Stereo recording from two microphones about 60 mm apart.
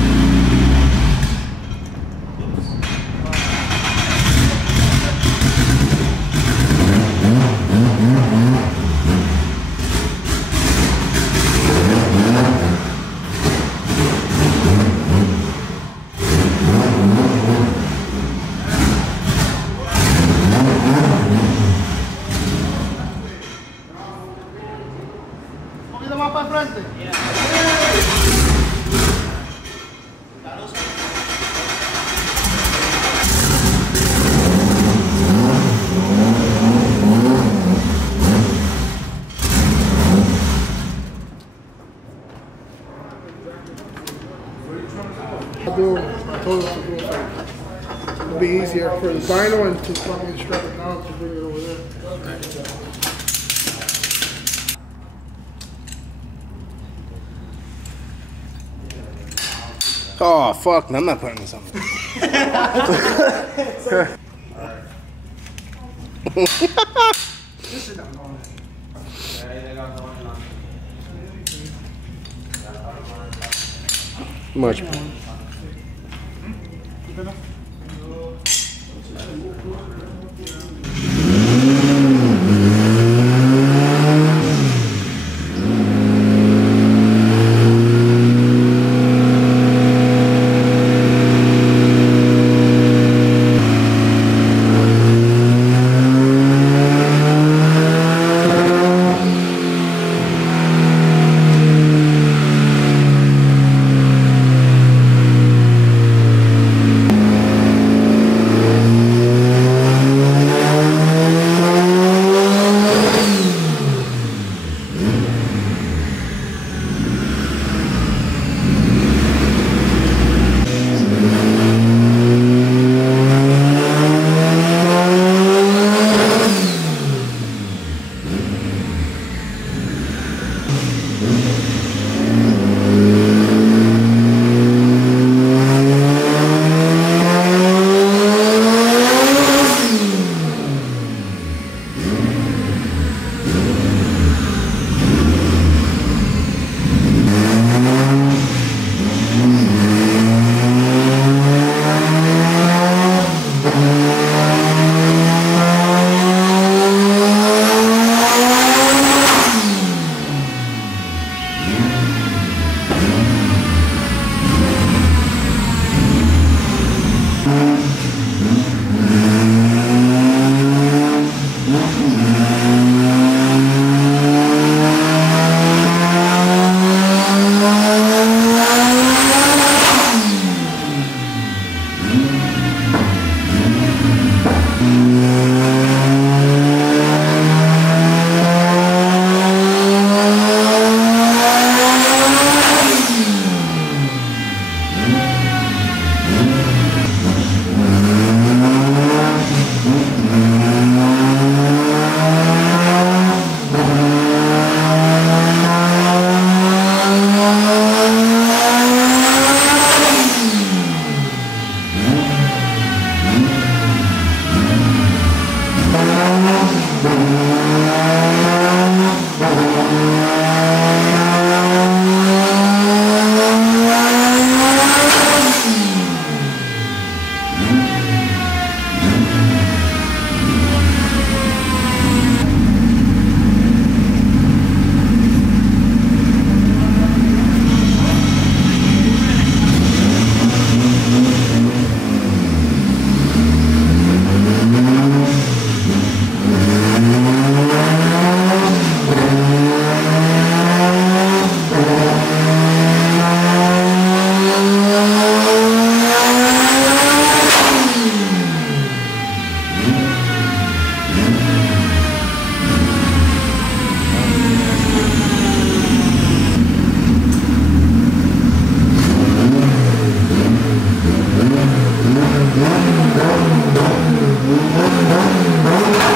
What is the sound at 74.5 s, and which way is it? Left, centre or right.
Speech, centre.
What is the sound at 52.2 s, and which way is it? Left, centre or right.
Speech, centre.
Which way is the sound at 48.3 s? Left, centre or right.
Left.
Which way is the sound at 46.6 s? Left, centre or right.
Centre.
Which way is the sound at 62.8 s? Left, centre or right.
Right.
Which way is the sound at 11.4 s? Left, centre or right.
Centre.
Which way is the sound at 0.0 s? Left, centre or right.
Centre.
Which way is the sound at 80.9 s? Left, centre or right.
Centre.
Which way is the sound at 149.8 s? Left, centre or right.
Centre.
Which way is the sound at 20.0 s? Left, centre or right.
Centre.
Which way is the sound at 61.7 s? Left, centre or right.
Centre.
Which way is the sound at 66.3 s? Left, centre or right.
Centre.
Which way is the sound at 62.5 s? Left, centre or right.
Centre.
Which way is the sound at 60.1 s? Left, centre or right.
Centre.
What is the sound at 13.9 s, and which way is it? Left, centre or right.
Music, centre.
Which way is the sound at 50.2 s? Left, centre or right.
Left.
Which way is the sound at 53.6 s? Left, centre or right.
Centre.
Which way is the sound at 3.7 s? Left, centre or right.
Centre.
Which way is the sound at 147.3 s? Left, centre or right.
Centre.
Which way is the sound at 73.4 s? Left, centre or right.
Centre.